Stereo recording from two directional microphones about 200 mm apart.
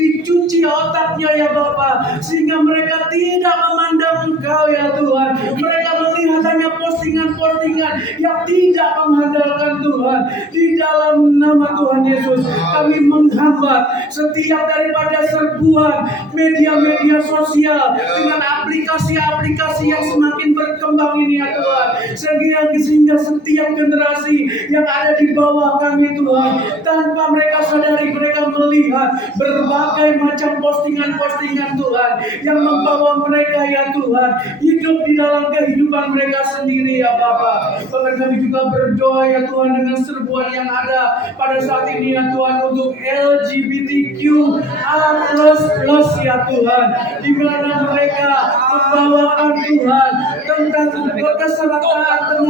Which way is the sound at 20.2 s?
15° right (ahead or behind).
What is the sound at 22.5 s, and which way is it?
Speech, 20° right (ahead or behind).